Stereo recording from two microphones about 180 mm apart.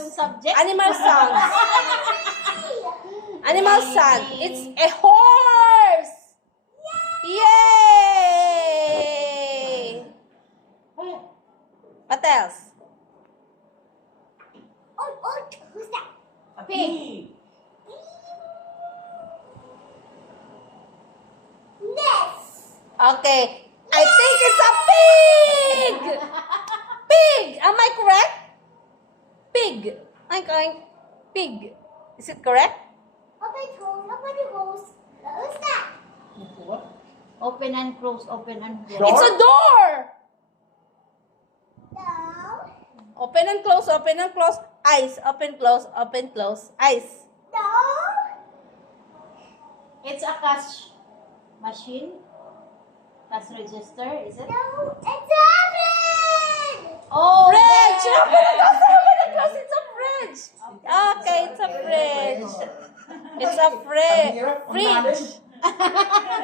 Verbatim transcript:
Subject? Animal sound. Animal sound. It's a horse. Yay! What else? Oh, oh, who's that? A pig. Yes. Okay. I think it's a pig. Pig. Am I correct? Pig. I'm going. Pig. Is it correct? Open and close. Open and close. What's that? What? Open and close. Open and close. It's a door. No. Open and close. Open and close. Eyes. Open, close. Open, close. Eyes. No. It's a cash machine. Cash register. Is it? No. It's open. Oh, fridge. Open and close. Open and close. It's a fridge. Okay, it's a fridge. It's a fridge. Fridge.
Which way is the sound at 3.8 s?
80° right.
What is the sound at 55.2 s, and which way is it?
Child singing, 15° right (ahead or behind).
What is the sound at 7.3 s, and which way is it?
Speech, 90° right.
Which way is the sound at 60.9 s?
90° right.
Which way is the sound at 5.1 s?
90° right.